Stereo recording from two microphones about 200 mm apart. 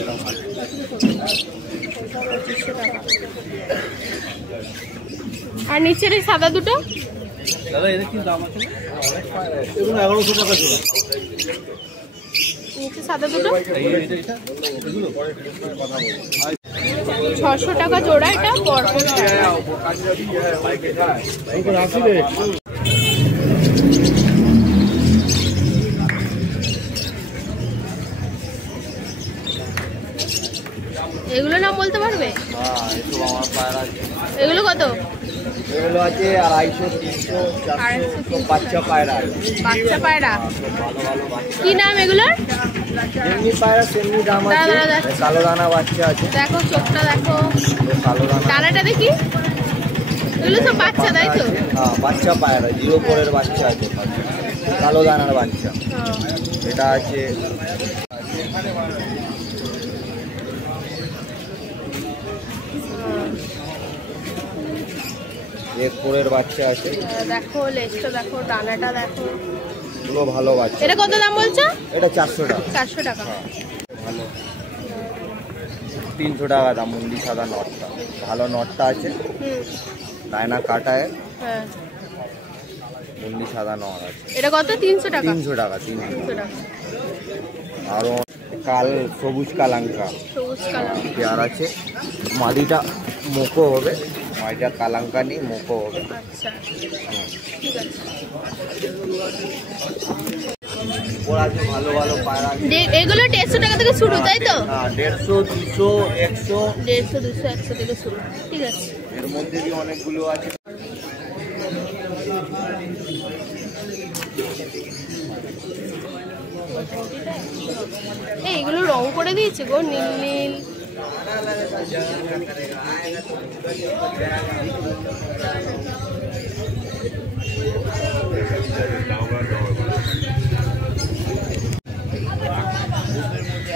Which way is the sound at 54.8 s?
25° right (ahead or behind).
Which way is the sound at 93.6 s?
20° right (ahead or behind).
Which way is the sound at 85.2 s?
15° right (ahead or behind).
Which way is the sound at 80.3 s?
15° right (ahead or behind).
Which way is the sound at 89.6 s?
10° right (ahead or behind).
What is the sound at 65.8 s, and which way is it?
Speech, 30° right (ahead or behind).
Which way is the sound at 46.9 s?
Centre (ahead or behind).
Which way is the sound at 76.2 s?
10° right (ahead or behind).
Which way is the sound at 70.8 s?
5° left (ahead or behind).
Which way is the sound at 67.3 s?
5° left (ahead or behind).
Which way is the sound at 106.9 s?
5° right (ahead or behind).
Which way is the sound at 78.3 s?
15° right (ahead or behind).